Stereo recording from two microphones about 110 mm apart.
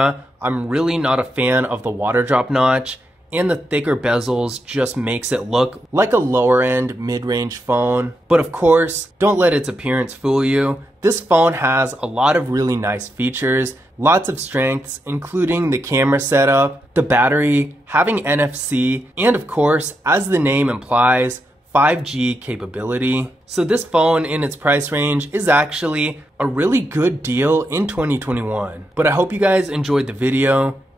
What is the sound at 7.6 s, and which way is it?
Speech, 20° right (ahead or behind).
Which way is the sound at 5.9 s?
20° right (ahead or behind).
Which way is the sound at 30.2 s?
15° right (ahead or behind).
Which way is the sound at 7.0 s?
35° right (ahead or behind).